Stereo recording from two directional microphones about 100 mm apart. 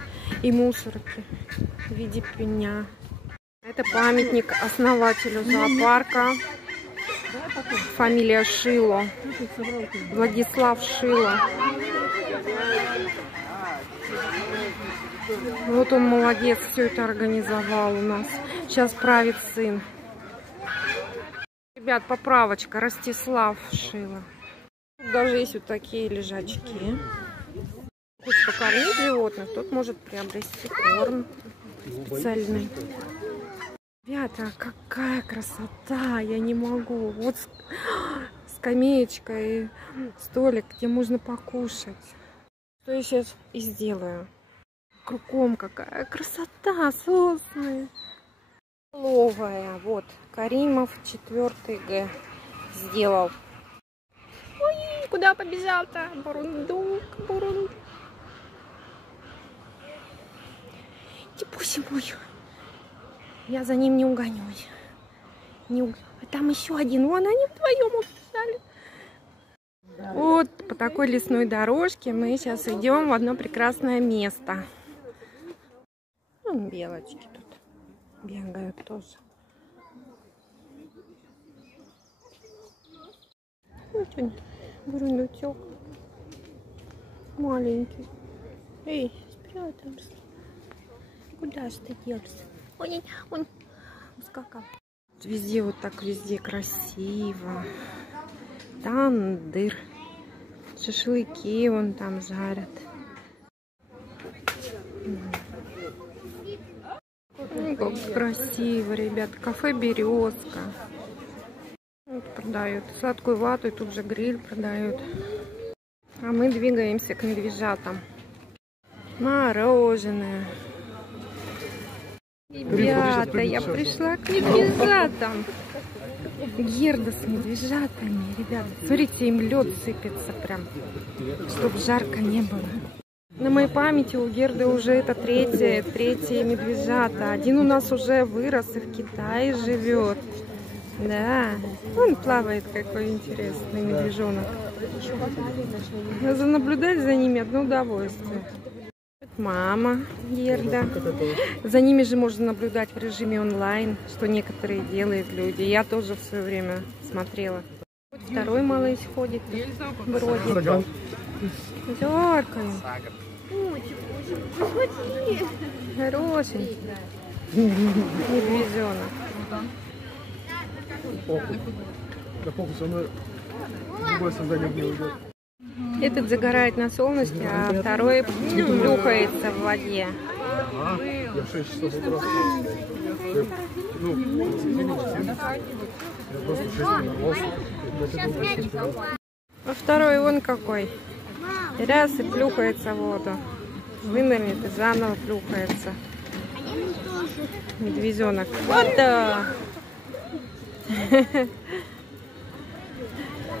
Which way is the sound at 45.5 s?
15° left (ahead or behind).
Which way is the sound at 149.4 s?
5° left (ahead or behind).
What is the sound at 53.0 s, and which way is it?
Speech, 30° right (ahead or behind).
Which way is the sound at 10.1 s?
15° left (ahead or behind).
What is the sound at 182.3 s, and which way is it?
Speech, 30° left (ahead or behind).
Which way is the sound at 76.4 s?
5° right (ahead or behind).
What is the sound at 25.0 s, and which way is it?
Speech, 10° right (ahead or behind).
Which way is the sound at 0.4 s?
10° right (ahead or behind).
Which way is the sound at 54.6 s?
10° right (ahead or behind).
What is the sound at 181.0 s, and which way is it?
Music, 10° left (ahead or behind).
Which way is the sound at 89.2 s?
15° right (ahead or behind).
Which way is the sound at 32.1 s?
5° right (ahead or behind).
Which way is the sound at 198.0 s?
5° left (ahead or behind).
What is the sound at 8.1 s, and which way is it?
Speech, 10° left (ahead or behind).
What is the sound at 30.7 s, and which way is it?
A woman's voice, 15° left (ahead or behind).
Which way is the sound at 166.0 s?
25° left (ahead or behind).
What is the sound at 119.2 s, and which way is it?
Speech, 25° left (ahead or behind).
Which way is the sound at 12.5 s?
10° right (ahead or behind).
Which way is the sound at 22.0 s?
10° left (ahead or behind).